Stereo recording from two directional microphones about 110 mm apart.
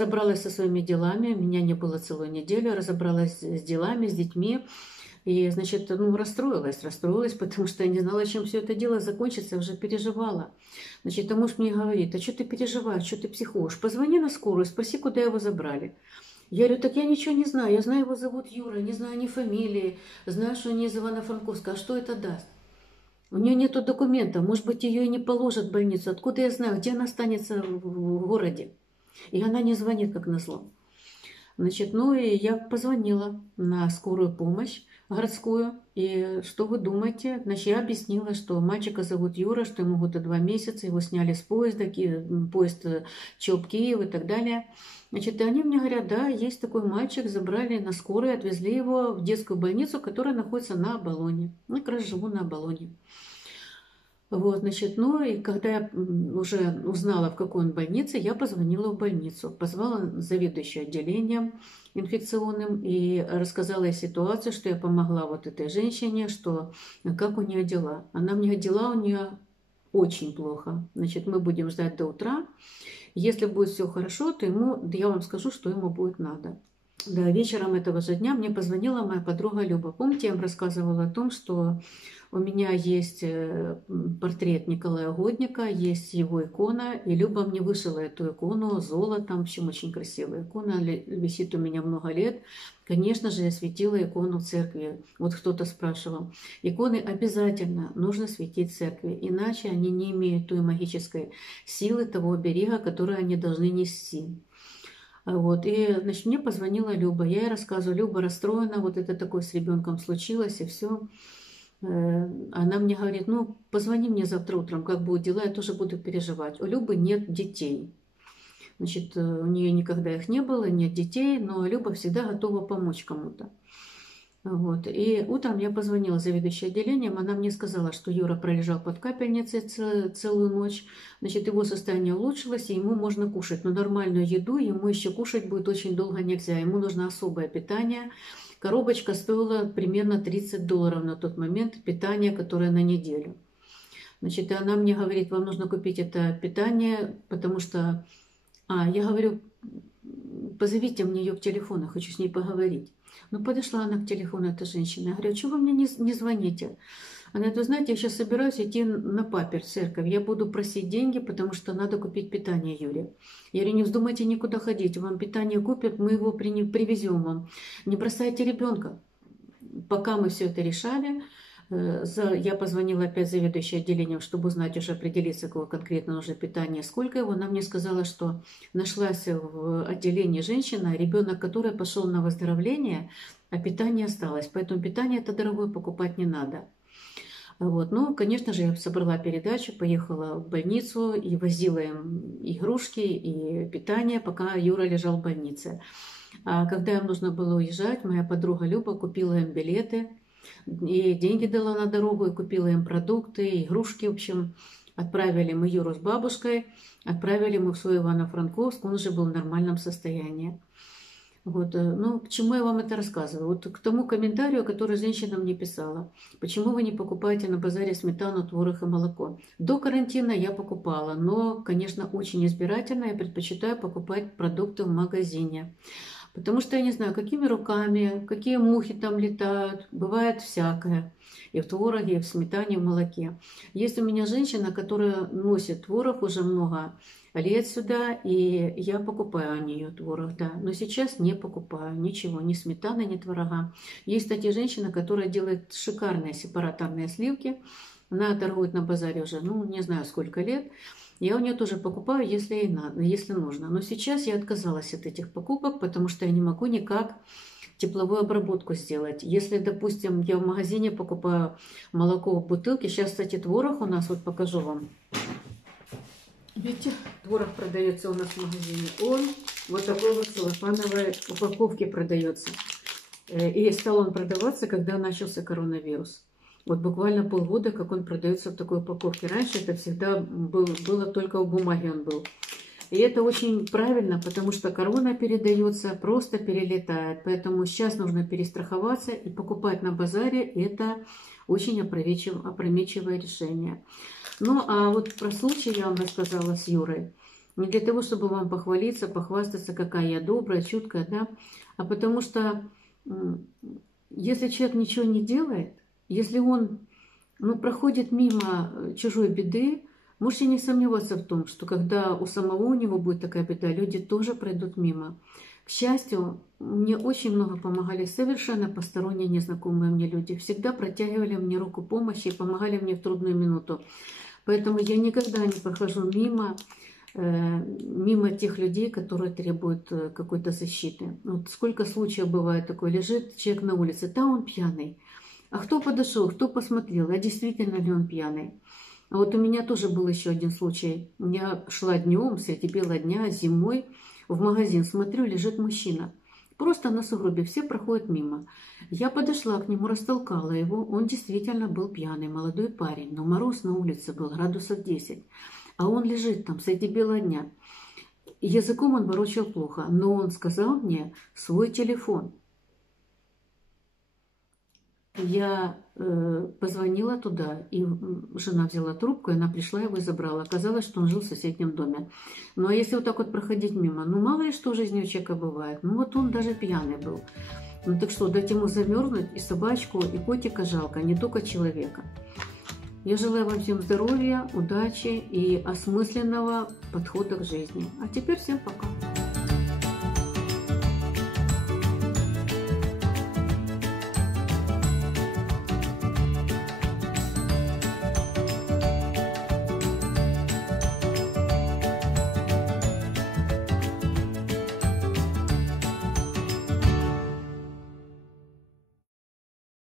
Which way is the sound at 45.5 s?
Centre (ahead or behind).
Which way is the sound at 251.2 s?
5° left (ahead or behind).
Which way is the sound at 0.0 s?
Centre (ahead or behind).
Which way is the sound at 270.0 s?
15° left (ahead or behind).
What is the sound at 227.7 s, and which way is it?
Speech, centre (ahead or behind).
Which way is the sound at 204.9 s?
Centre (ahead or behind).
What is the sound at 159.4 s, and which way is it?
Speech, 5° left (ahead or behind).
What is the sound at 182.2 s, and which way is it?
Speech, 5° left (ahead or behind).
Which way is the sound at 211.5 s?
Centre (ahead or behind).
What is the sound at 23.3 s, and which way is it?
Speech, 5° left (ahead or behind).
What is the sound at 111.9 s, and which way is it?
Speech, centre (ahead or behind).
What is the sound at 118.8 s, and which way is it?
Speech, centre (ahead or behind).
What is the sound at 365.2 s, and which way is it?
Speech, 15° left (ahead or behind).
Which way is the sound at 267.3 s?
15° left (ahead or behind).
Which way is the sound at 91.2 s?
Centre (ahead or behind).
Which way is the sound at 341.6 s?
20° left (ahead or behind).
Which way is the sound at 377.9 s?
20° left (ahead or behind).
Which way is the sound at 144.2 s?
Centre (ahead or behind).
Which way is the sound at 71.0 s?
Centre (ahead or behind).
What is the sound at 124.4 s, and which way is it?
Speech, centre (ahead or behind).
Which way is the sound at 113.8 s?
Centre (ahead or behind).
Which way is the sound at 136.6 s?
Centre (ahead or behind).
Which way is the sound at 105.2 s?
Centre (ahead or behind).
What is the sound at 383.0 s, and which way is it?
Speech, 15° left (ahead or behind).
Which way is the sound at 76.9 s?
Centre (ahead or behind).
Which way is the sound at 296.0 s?
20° left (ahead or behind).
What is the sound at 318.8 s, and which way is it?
Speech, 20° left (ahead or behind).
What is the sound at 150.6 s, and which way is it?
Speech, centre (ahead or behind).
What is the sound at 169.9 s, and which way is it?
Speech, centre (ahead or behind).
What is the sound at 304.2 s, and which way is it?
Speech, 20° left (ahead or behind).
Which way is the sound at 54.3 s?
Centre (ahead or behind).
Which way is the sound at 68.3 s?
Centre (ahead or behind).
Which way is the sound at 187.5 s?
Centre (ahead or behind).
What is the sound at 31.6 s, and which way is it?
Speech, centre (ahead or behind).